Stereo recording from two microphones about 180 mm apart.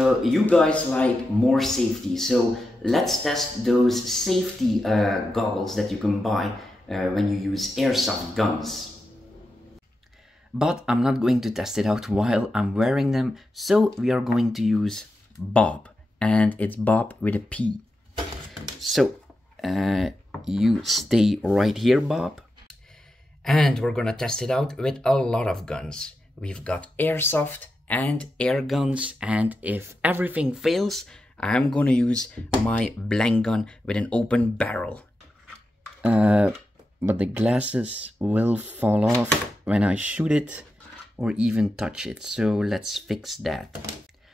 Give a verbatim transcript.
So you guys like more safety, so let's test those safety uh, goggles that you can buy uh, when you use airsoft guns. But I'm not going to test it out while I'm wearing them, so we are going to use Bob, and it's Bob with a P. So uh, you stay right here, Bob, and we're gonna test it out with a lot of guns. We've got airsoft and air guns, and if everything fails, I'm gonna use my blank gun with an open barrel. Uh, but the glasses will fall off when I shoot it or even touch it, so let's fix that.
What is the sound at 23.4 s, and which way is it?
Speech, 5° left (ahead or behind).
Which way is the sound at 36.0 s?
5° right (ahead or behind).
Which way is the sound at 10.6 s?
5° right (ahead or behind).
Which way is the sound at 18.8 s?
Centre (ahead or behind).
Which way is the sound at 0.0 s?
Centre (ahead or behind).